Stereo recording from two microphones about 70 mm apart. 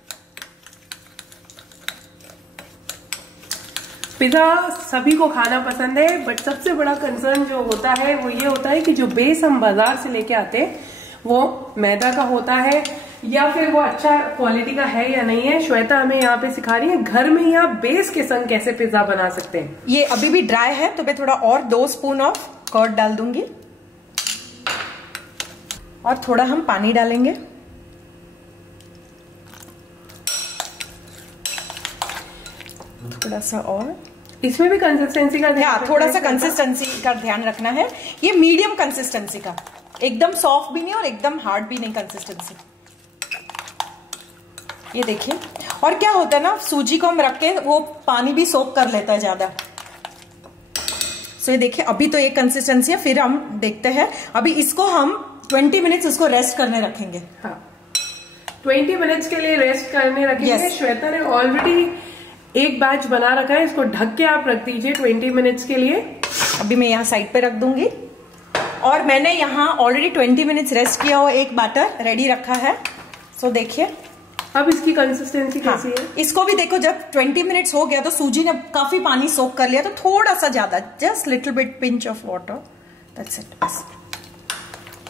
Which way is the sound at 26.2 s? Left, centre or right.
Left.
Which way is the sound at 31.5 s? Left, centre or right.
Centre.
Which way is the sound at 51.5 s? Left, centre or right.
Left.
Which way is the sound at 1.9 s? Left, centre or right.
Centre.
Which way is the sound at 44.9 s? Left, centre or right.
Left.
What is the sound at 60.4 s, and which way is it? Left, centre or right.
A woman's voice, left.